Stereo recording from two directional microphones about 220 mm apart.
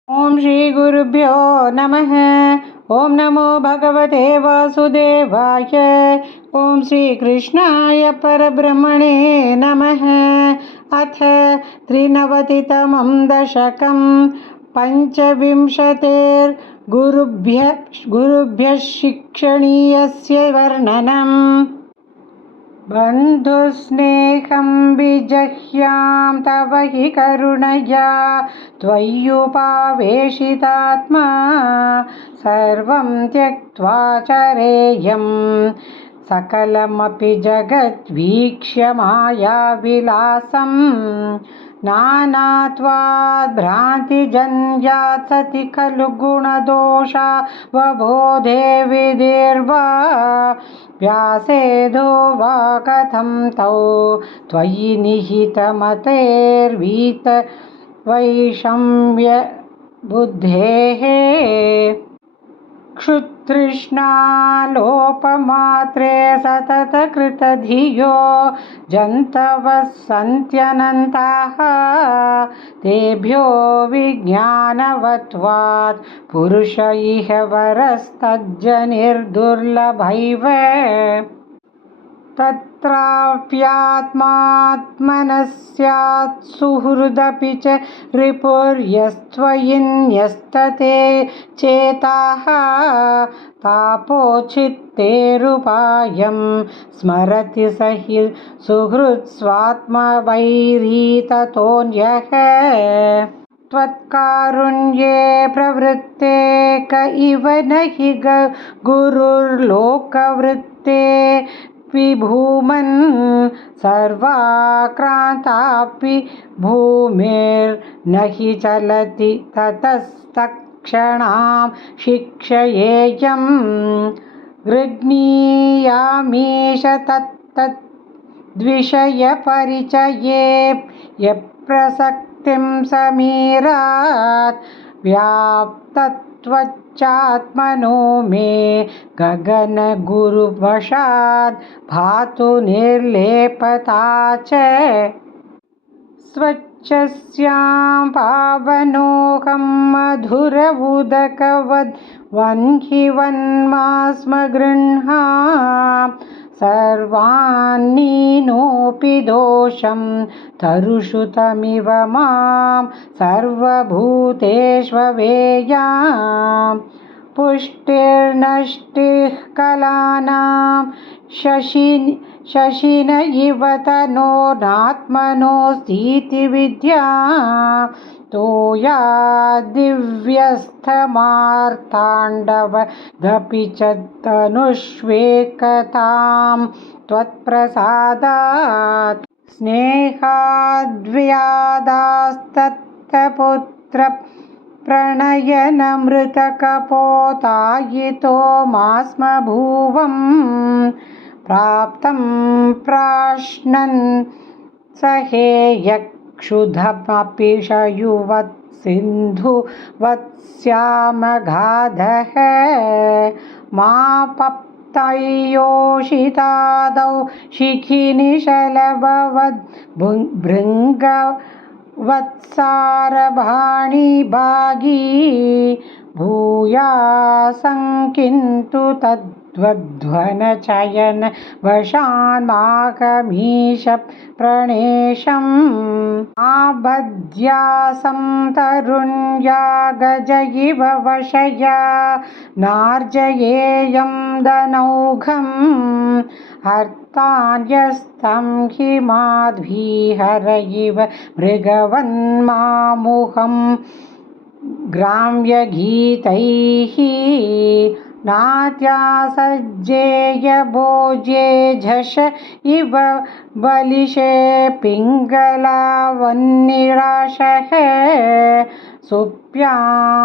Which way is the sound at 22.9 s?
25° left (ahead or behind).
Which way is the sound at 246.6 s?
20° left (ahead or behind).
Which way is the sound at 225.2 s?
20° left (ahead or behind).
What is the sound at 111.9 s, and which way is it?
Speech, 20° left (ahead or behind).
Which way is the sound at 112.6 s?
15° left (ahead or behind).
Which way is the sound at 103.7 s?
20° left (ahead or behind).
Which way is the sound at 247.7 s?
20° left (ahead or behind).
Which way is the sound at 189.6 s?
15° left (ahead or behind).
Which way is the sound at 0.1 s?
30° left (ahead or behind).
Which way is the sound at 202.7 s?
15° left (ahead or behind).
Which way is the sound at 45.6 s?
25° left (ahead or behind).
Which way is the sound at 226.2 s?
20° left (ahead or behind).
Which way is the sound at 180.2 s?
20° left (ahead or behind).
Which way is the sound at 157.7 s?
20° left (ahead or behind).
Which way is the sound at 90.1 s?
20° left (ahead or behind).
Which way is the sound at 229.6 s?
20° left (ahead or behind).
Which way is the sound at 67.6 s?
20° left (ahead or behind).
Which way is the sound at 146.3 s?
25° left (ahead or behind).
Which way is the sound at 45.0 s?
20° left (ahead or behind).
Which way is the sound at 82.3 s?
20° left (ahead or behind).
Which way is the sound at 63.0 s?
20° left (ahead or behind).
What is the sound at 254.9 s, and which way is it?
Mantra, 20° left (ahead or behind).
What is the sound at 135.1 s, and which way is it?
Mantra, 20° left (ahead or behind).